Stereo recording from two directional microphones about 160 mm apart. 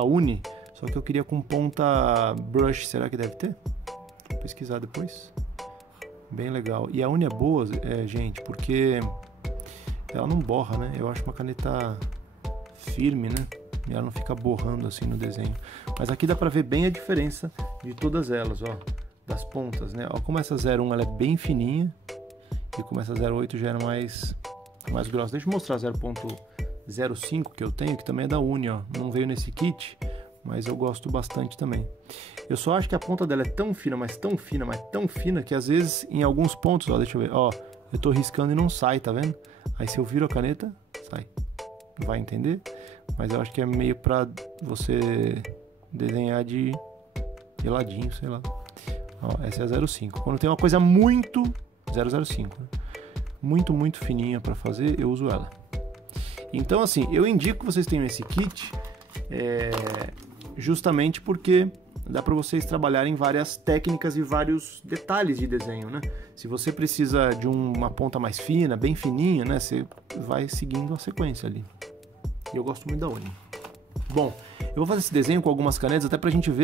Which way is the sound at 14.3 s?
45° right (ahead or behind).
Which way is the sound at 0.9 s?
45° right (ahead or behind).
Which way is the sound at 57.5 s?
40° right (ahead or behind).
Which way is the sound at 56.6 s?
40° right (ahead or behind).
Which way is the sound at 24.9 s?
Centre (ahead or behind).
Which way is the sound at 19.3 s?
10° right (ahead or behind).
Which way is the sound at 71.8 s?
Centre (ahead or behind).